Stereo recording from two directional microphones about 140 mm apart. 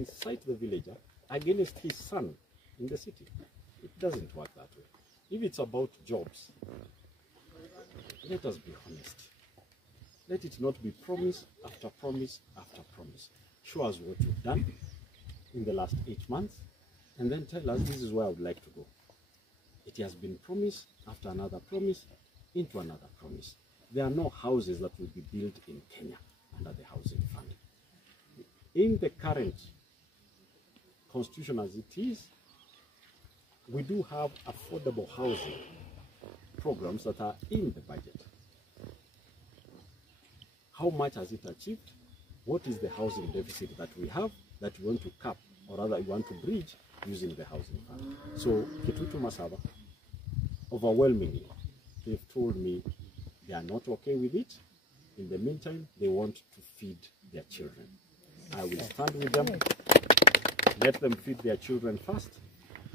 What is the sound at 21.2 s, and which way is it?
A man's voice, 20° left (ahead or behind).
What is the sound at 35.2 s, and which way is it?
Speech, 60° left (ahead or behind).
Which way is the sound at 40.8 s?
25° left (ahead or behind).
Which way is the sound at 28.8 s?
30° left (ahead or behind).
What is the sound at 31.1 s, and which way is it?
A man's voice, 25° left (ahead or behind).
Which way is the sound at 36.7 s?
15° left (ahead or behind).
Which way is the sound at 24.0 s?
30° left (ahead or behind).